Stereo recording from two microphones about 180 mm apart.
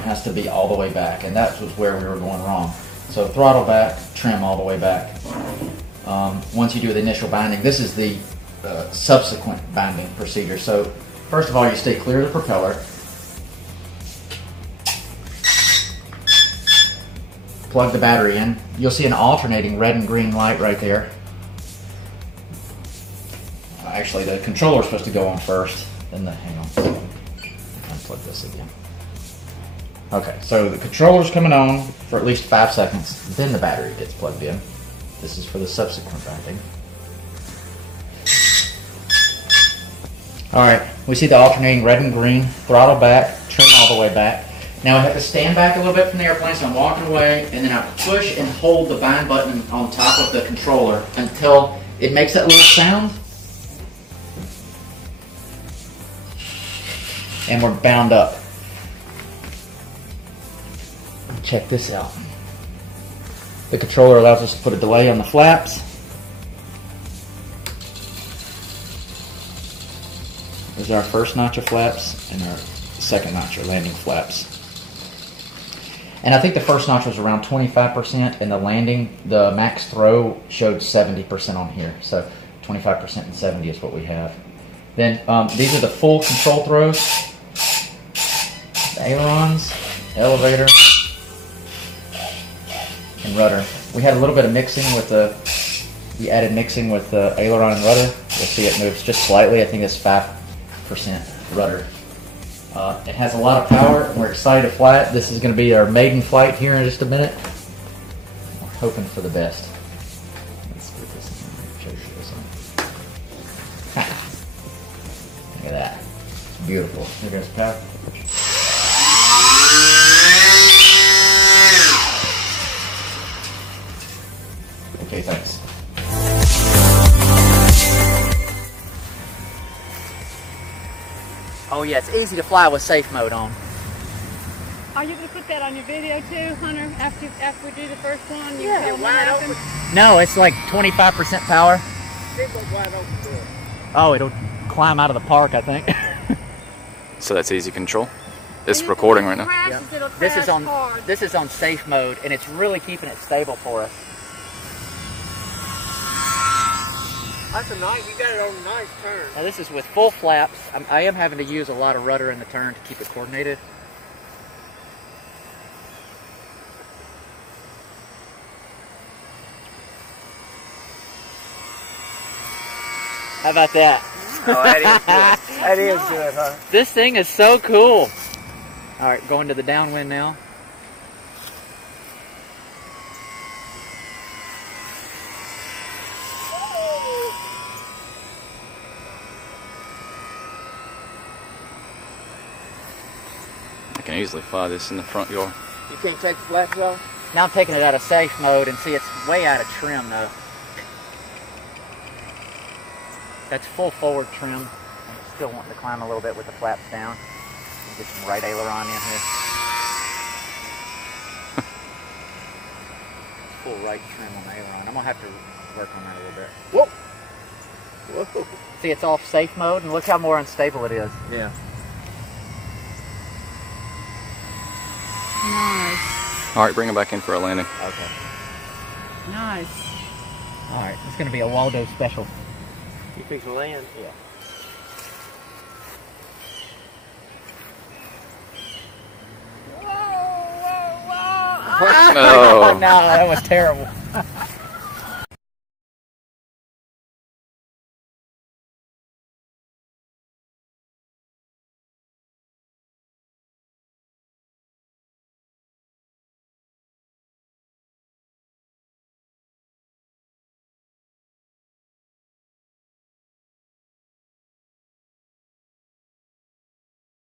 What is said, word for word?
has to be all the way back, and that was where we were going wrong. So throttle back, trim all the way back. Um, once you do the initial binding, this is the uh, subsequent binding procedure. So first of all, you stay clear of the propeller. Plug the battery in. You'll see an alternating red and green light right there. Actually, the controller is supposed to go on first. Then the, hang on, unplug this again. Okay, so the controller's coming on for at least five seconds. Then the battery gets plugged in. This is for the subsequent binding. All right, we see the alternating red and green. Throttle back, trim all the way back. Now I have to stand back a little bit from the airplane, so I'm walking away, and then I push and hold the bind button on top of the controller until it makes that little sound. And we're bound up. Check this out. The controller allows us to put a delay on the flaps. There's our first notch of flaps and our second notch of landing flaps. And I think the first notch was around twenty-five percent, and the landing, the max throw showed seventy percent on here. So twenty-five percent and seventy is what we have. Then um, these are the full control throws. The ailerons, elevator, and rudder. We had a little bit of mixing with the, we added mixing with the aileron and rudder. You'll see it moves just slightly. I think it's five percent rudder. Uh, it has a lot of power, and we're excited to fly it. This is going to be our maiden flight here in just a minute. We're hoping for the best. Let's put this in. Show you this one. Look at that. Beautiful. Look at this power. Okay, thanks. Oh yeah, it's easy to fly with safe mode on. Are you going to put that on your video too, Hunter? After after we do the first one, you yeah, can wide open. No, it's like twenty-five percent power. It goes wide open to it. Oh, it'll climb out of the park, I think. So that's easy control. It's recording right now. Crashes, yeah. This is on hard. This is on safe mode, and it's really keeping it stable for us. That's a nice, you got it on a nice turn. Now this is with full flaps. I'm, I am having to use a lot of rudder in the turn to keep it coordinated. How about that? Oh, that is good. That is nice. Good, huh? This thing is so cool. All right, going to the downwind now. I can easily fly this in the front yard. You can't take the flaps off? Now I'm taking it out of safe mode, and see it's way out of trim though. That's full forward trim. I'm still wanting to climb a little bit with the flaps down. Get some right aileron in here. Full right trim on the aileron. I'm gonna have to work on that a little bit. Whoa! Whoa! See, it's off safe mode, and look how more unstable it is. Yeah. Nice. All right, bring them back in for a landing. Okay. Nice. All right, it's going to be a Waldo special. You fix the land? Yeah. Whoa, whoa, whoa. No. No, that was terrible.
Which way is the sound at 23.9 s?
35° left (ahead or behind).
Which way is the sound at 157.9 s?
55° left (ahead or behind).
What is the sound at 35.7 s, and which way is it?
Speech, 20° left (ahead or behind).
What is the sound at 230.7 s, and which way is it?
Speech, 50° left (ahead or behind).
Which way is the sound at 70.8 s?
40° left (ahead or behind).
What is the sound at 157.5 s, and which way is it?
Speech, centre (ahead or behind).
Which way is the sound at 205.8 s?
5° left (ahead or behind).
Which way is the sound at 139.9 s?
60° left (ahead or behind).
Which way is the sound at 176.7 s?
55° left (ahead or behind).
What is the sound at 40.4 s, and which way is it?
Speech, 45° left (ahead or behind).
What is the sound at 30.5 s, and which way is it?
Speech, 40° left (ahead or behind).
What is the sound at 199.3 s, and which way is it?
Speech, 90° left.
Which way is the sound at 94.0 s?
40° left (ahead or behind).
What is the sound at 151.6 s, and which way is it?
Speech, 65° left (ahead or behind).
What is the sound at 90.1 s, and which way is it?
Speech, 35° left (ahead or behind).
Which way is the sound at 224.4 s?
10° left (ahead or behind).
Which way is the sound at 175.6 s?
10° left (ahead or behind).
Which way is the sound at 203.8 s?
25° left (ahead or behind).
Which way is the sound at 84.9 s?
35° left (ahead or behind).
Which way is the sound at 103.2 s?
35° left (ahead or behind).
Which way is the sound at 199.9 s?
70° left (ahead or behind).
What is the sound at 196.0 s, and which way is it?
Speech, 25° right (ahead or behind).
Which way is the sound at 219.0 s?
25° left (ahead or behind).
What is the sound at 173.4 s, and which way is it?
Speech, 50° left (ahead or behind).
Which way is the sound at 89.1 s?
40° left (ahead or behind).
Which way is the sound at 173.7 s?
35° left (ahead or behind).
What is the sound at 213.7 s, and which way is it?
Speech, 55° left (ahead or behind).